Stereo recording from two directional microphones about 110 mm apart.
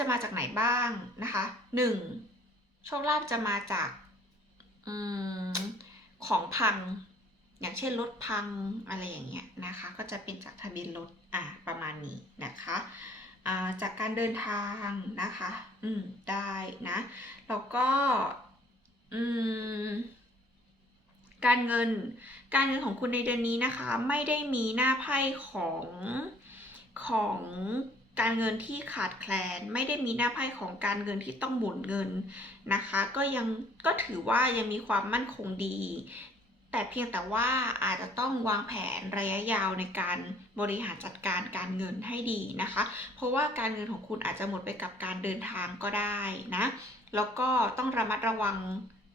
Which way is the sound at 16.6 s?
15° right (ahead or behind).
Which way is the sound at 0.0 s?
25° right (ahead or behind).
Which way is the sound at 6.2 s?
25° right (ahead or behind).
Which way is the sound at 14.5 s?
30° right (ahead or behind).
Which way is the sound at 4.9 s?
35° right (ahead or behind).